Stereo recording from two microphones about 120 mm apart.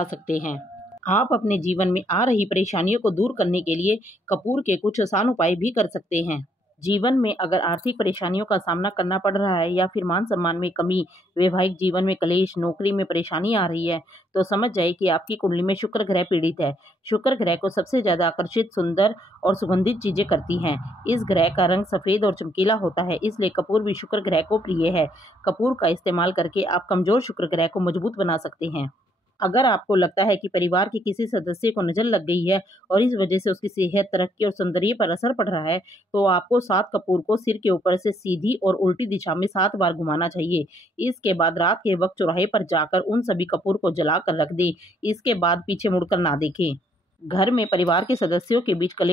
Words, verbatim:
सकते हैं। आप अपने जीवन में आ रही परेशानियों को दूर करने के लिए कपूर के कुछ आसान उपाय भी कर सकते हैं। जीवन में अगर आर्थिक परेशानियों का सामना करना पड़ रहा है या फिर मान सम्मान में कमी, वैवाहिक जीवन में क्लेश, नौकरी में परेशानी आ रही है, तो समझ जाए कि आपकी कुंडली में शुक्र ग्रह पीड़ित है। शुक्र ग्रह को सबसे ज़्यादा आकर्षित, सुंदर और सुगंधित चीज़ें करती हैं। इस ग्रह का रंग सफ़ेद और चमकीला होता है, इसलिए कपूर भी शुक्र ग्रह को प्रिय है। कपूर का इस्तेमाल करके आप कमज़ोर शुक्र ग्रह को मजबूत बना सकते हैं। अगर आपको लगता है कि परिवार के किसी सदस्य को नज़र लग गई है और इस वजह से उसकी सेहत, तरक्की और सौंदर्य पर असर पड़ रहा है, तो आपको सात कपूर को सिर के ऊपर से सीधी और उल्टी दिशा में सात बार घुमाना चाहिए। इसके बाद रात के वक्त चौराहे पर जाकर उन सभी कपूर को जला कर रख दें। इसके बाद पीछे मुड़कर ना देखें। घर में परिवार के सदस्यों के बीच कलेश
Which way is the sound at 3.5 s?
90° left.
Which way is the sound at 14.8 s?
45° left (ahead or behind).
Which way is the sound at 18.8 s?
30° left (ahead or behind).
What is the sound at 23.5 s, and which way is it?
Speech, 35° left (ahead or behind).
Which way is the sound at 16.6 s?
45° left (ahead or behind).